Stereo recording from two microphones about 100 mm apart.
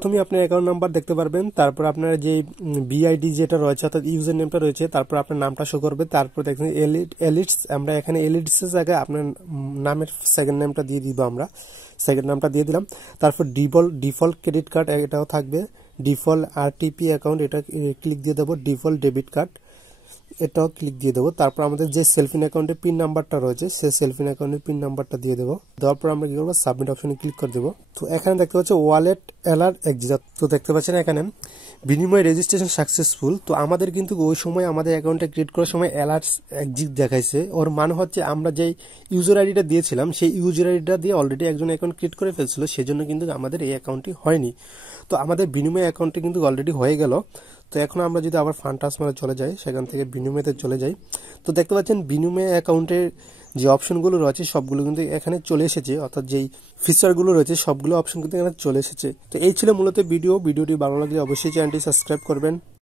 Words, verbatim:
প্রথমে আপনি account number দেখতে পারবেন, তারপর আপনার যে বিআইডি যেটা রয়েছে অর্থাৎ ইউজার নেমটা রয়েছে, তারপর আপনার নামটা শো করবে, তারপর দেখবেন এলিটস, আমরা এখানে এলিটসের জায়গায় আপনার নামের সেকেন্ড নেমটা দিয়ে দিব, আমরা সেকেন্ড নামটা দিয়ে দিলাম। তারপর ডিফল্ট ডিফল্ট ক্রেডিট কার্ড এটাও থাকবে, ডিফল্ট আরটিপি অ্যাকাউন্ট এটা ক্লিক দিয়ে দেবো, ডিফল্ট ডেবিট কার্ড এটাও ক্লিক দিয়ে দেবো। তারপর আমাদের যে সেলফিন অ্যাকাউন্টের পিন নাম্বারটা রয়েছে সেই সেলফিন অ্যাকাউন্টের পিন নাম্বারটা দিয়ে দেবো। দেওয়ার পর আমরা কি করবো, সাবমিট অপশনে ক্লিক করে দেবো। তো এখানে দেখতে পাচ্ছি ওয়ালেট এলার এক্সিট, তো দেখতে পাচ্ছেন এখানে বিনিময় রেজিস্ট্রেশন সাকসেসফুল। তো আমাদের কিন্তু ওই সময় আমাদের অ্যাকাউন্টটা ক্রিয়েট করার সময় অ্যালার্ট এক্সিট দেখাইছে, ওর মানে হচ্ছে আমরা যেই ইউজার আইডিটা দিয়েছিলাম সেই ইউজার আইডিটা দিয়ে অলরেডি একজন অ্যাকাউন্ট ক্রিয়েট করে ফেলছিল, সেজন্য কিন্তু আমাদের এই অ্যাকাউন্টটি হয়নি। তো আমাদের বিনিময় অ্যাকাউন্টটি কিন্তু অলরেডি হয়ে গেল। তো এখন আমরা যদি আবার ফান্ড ট্রান্সফারে চলে যাই, সেখান থেকে বিনিময়তে চলে যাই, তো দেখতে পাচ্ছেন বিনিময় অ্যাকাউন্টের যে অপশনগুলো রয়েছে সবগুলো কিন্তু এখানে চলে এসেছে, অর্থাৎ যেই ফিচারগুলো রয়েছে সবগুলো অপশন কিন্তু এখানে চলে এসেছে। তো এই ছিল মূলত ভিডিও। ভিডিওটি ভালো লাগলে অবশ্যই চ্যানেলটি সাবস্ক্রাইব করবেন।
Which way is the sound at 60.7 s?
20° right (ahead or behind).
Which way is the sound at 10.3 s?
35° right (ahead or behind).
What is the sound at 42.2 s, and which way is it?
Speech, 5° right (ahead or behind).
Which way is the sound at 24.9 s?
40° right (ahead or behind).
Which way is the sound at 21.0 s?
35° right (ahead or behind).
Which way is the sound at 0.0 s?
20° right (ahead or behind).